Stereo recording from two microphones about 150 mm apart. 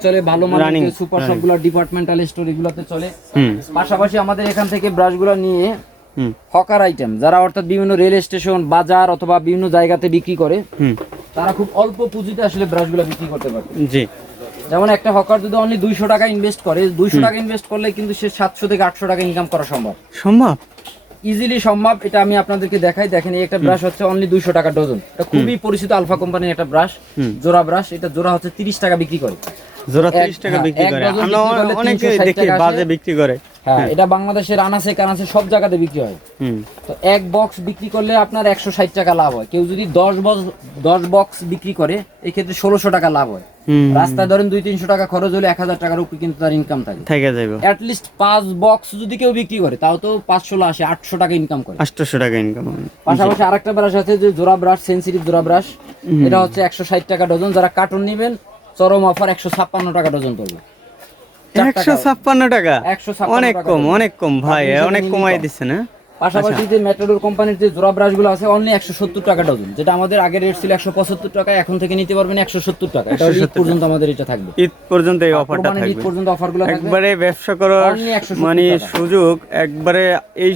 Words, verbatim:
চলে ভালো মানের সুপার সবগুলো ডিপার্টমেন্টাল স্টোর এগুলোতে চলে। পাশাপাশি আমাদের এখান থেকে ব্রাশগুলো নিয়ে হকার আইটেম যারা অর্থাৎ বিভিন্ন রেল স্টেশন বাজার অথবা বিভিন্ন জায়গাতে বিক্রি করে তারা খুব অল্প পুঁজিতে আসলে ব্রাশগুলো বিক্রি করতে পারে। জি, যেমন একটা হকার যদি অনলি দুইশো টাকা ইনভেস্ট করে, দুইশো টাকা ইনভেস্ট করলে কিন্তু সে সাতশো থেকে আটশো টাকা ইনকাম করা সম্ভব সম্ভব ইজিলি সম্ভব। এটা আমি আপনাদেরকে দেখাই, দেখেন এই একটা ব্রাশ হচ্ছে অনলি দুইশো টাকা ডজন। এটা খুবই পরিচিত আলফা কোম্পানির একটা ব্রাশ, জোড়া ব্রাশ। এটা জোড়া হচ্ছে তিরিশ টাকা বিক্রি করে, জোড়া তিরিশ টাকা বিক্রি করে, আমরা অনেকে দেখি বাজে বিক্রি করে। হ্যাঁ, এটা বাংলাদেশের আনাচে কানাচে সব জায়গাতে বিক্রি হয়। তো এক বক্স বিক্রি করলে আপনার একশো ষাট টাকা লাভ হয়। কেউ যদি দশ বক্স দশ বক্স বিক্রি করে এই ক্ষেত্রে ষোলোশো টাকা লাভ হয়। রাস্তায় ধরেন দুই তিনশো টাকা খরচ হলে এক হাজার টাকার উপরে কিন্তু তার ইনকাম থাকে থেকে যাবে। অ্যাটলিস্ট পাঁচ বক্স যদি কেউ বিক্রি করে তাও তো পাঁচশো আসে আটশো টাকা ইনকাম করে, আটশো টাকা ইনকাম। পাশাপাশি আরেকটা ব্রাশ আছে যে জোড়া ব্রাশ, সেন্সিটিভ জোড়া ব্রাশ। এটা হচ্ছে একশো ষাট টাকা ডজন। যারা কার্টুন নেবেন চরম অফার একশো ছাপ্পান্ন টাকা ডজন পড়বে। একশো ছাপ্পান্ন টাকা অনেক কম, অনেক কম ভাই, অনেক কমাই দিচ্ছে না। পাশাপাশি যে ম্যাটাডোর কোম্পানির যে জোড়া ব্রাশ গুলো আছে অনলি একশো সত্তর টাকা ডজন, যেটা আমাদের আগে রেট ছিল একশো পঁচাত্তর টাকা, এখন থেকে নিতে পারবেন একশো সত্তর টাকা। এটা ঈদ পর্যন্ত আমাদের এটা থাকবে, ঈদ পর্যন্ত এই অফারটা থাকবে, ঈদ পর্যন্ত অফারগুলো থাকবে। একবারে ব্যবসা করার মানে সুযোগ একবারে এই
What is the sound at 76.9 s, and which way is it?
Speech, 15° right (ahead or behind).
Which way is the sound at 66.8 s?
10° left (ahead or behind).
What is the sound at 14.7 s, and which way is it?
Speech, 15° left (ahead or behind).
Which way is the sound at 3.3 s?
5° right (ahead or behind).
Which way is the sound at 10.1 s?
Centre (ahead or behind).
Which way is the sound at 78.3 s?
10° right (ahead or behind).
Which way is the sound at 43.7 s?
Centre (ahead or behind).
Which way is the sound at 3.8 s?
15° left (ahead or behind).